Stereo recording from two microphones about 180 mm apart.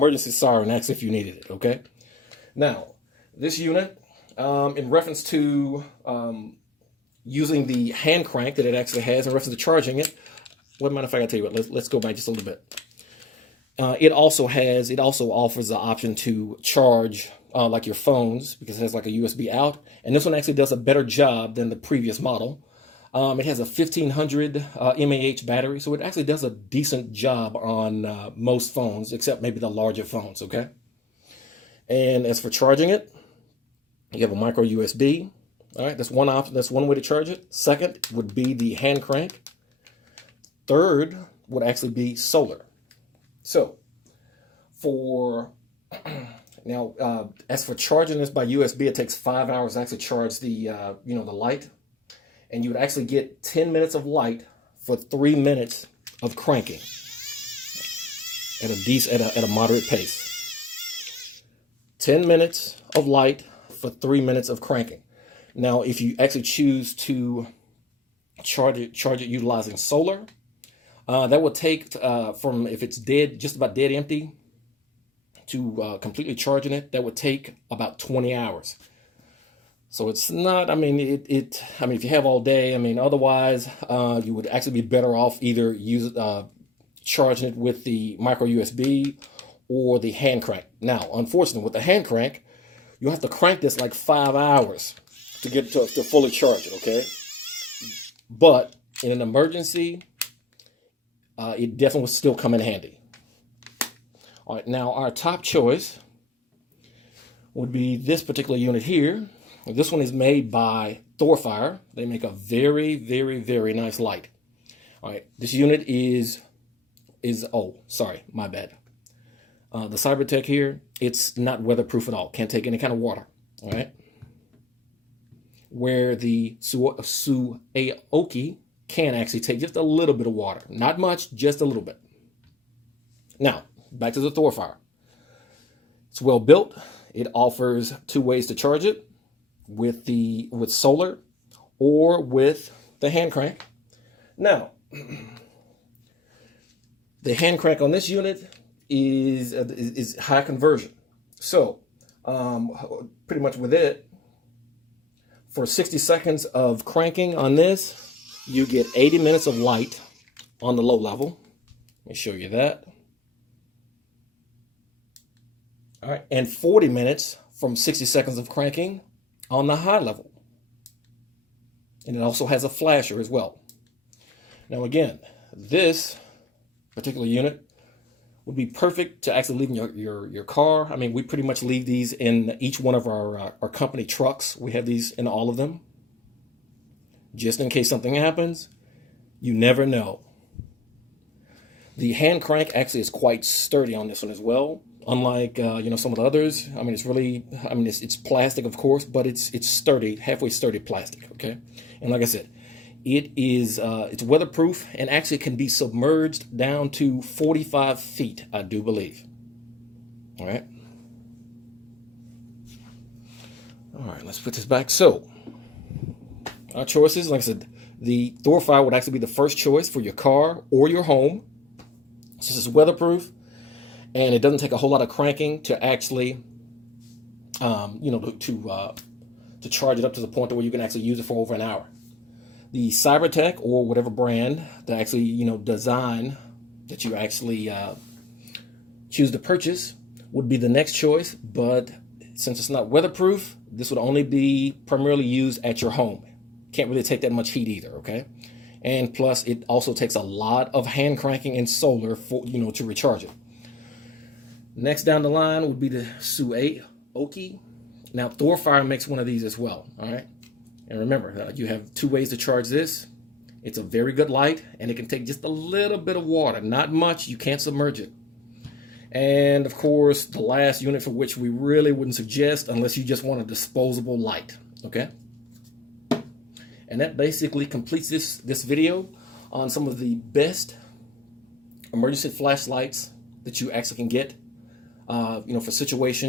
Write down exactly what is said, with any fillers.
emergency siren acts if you needed it, okay? Now, this unit, um, in reference to um, using the hand crank that it actually has, in reference to charging it, what matter if I gotta tell you what, let's, let's go back just a little bit. Uh, it also has, it also offers the option to charge uh, like your phones, because it has like a U S B out, and this one actually does a better job than the previous model. Um, it has a fifteen hundred uh, M A H battery, so it actually does a decent job on uh, most phones, except maybe the larger phones, okay? And as for charging it, you have a micro U S B. All right, that's one option. That's one way to charge it. Second would be the hand crank. Third would actually be solar. So, for now, uh, as for charging this by U S B, it takes five hours to actually charge the uh, you know the light, and you would actually get ten minutes of light for three minutes of cranking at a decent, at a, at a moderate pace. ten minutes of light for three minutes of cranking. Now, if you actually choose to charge it, charge it utilizing solar, uh, that will take uh, from, if it's dead, just about dead empty, to uh, completely charging it, that would take about twenty hours. So it's not, I mean, it, it I mean, if you have all day, I mean, otherwise, uh, you would actually be better off either use, uh, charging it with the micro U S B or the hand crank. Now, unfortunately, with the hand crank, you have to crank this like five hours to get to, to fully charge it, okay? But in an emergency, uh, it definitely will still come in handy. All right, now our top choice would be this particular unit here. This one is made by Thorfire. They make a very, very, very nice light. All right, this unit is, is oh, sorry, my bad. Uh, the Cybertech here, it's not weatherproof at all. Can't take any kind of water, all right? Where the Suaoki can actually take just a little bit of water. Not much, just a little bit. Now, back to the Thorfire. It's well built. It offers two ways to charge it, with the with solar or with the hand crank. Now, the hand crank on this unit is uh, is, is high conversion. So, um, pretty much with it, for sixty seconds of cranking on this, you get eighty minutes of light on the low level. Let me show you that. All right, and forty minutes from sixty seconds of cranking on the high level. And it also has a flasher as well. Now again, this particular unit would be perfect to actually leave in your, your, your car. I mean, we pretty much leave these in each one of our, uh, our company trucks. We have these in all of them. Just in case something happens, you never know. The hand crank actually is quite sturdy on this one as well. Unlike, uh, you know, some of the others. I mean, it's really, I mean, it's, it's plastic, of course, but it's it's sturdy, halfway sturdy plastic, okay? And like I said, it is, uh, it's weatherproof and actually can be submerged down to forty-five feet, I do believe. All right. All right, let's put this back. So, our choices, like I said, the Thorfire would actually be the first choice for your car or your home. This is weatherproof. And it doesn't take a whole lot of cranking to actually, um, you know, to uh, to charge it up to the point where you can actually use it for over an hour. The Cybertech, or whatever brand that actually, you know, design that you actually uh, choose to purchase, would be the next choice. But since it's not weatherproof, this would only be primarily used at your home. Can't really take that much heat either, okay? And plus, it also takes a lot of hand cranking and solar for, you know, to recharge it. Next down the line would be the Suaoki. Now, Thorfire makes one of these as well, all right? And remember, uh, you have two ways to charge this. It's a very good light, and it can take just a little bit of water. Not much. You can't submerge it. And, of course, the last unit for which we really wouldn't suggest unless you just want a disposable light, okay? And that basically completes this, this video on some of the best emergency flashlights that you actually can get. Uh, you know, for situations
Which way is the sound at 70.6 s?
40° left (ahead or behind).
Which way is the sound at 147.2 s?
45° left (ahead or behind).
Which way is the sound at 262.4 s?
55° left (ahead or behind).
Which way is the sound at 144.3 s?
60° left (ahead or behind).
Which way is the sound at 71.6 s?
40° left (ahead or behind).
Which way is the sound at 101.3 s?
45° left (ahead or behind).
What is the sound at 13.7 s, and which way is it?
Speech, 45° left (ahead or behind).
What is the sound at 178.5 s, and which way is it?
Speech, 40° left (ahead or behind).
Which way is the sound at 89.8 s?
45° left (ahead or behind).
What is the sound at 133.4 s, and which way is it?
Speech, 40° left (ahead or behind).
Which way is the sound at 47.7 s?
50° left (ahead or behind).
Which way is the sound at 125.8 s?
45° left (ahead or behind).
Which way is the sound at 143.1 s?
45° left (ahead or behind).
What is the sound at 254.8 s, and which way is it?
Speech, 60° left (ahead or behind).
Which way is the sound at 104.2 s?
35° left (ahead or behind).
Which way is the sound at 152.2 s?
55° left (ahead or behind).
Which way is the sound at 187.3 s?
40° left (ahead or behind).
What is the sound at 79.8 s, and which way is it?
Speech, 40° left (ahead or behind).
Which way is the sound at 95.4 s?
45° left (ahead or behind).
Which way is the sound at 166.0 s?
55° left (ahead or behind).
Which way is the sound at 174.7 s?
45° left (ahead or behind).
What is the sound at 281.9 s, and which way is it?
Speech, 55° left (ahead or behind).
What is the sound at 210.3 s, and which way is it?
Speech, 40° left (ahead or behind).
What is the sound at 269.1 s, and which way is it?
Speech, 55° left (ahead or behind).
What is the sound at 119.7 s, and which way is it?
Speech, 40° left (ahead or behind).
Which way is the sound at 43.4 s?
60° left (ahead or behind).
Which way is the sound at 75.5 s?
45° left (ahead or behind).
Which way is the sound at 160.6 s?
35° left (ahead or behind).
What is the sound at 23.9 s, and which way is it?
Speech, 35° left (ahead or behind).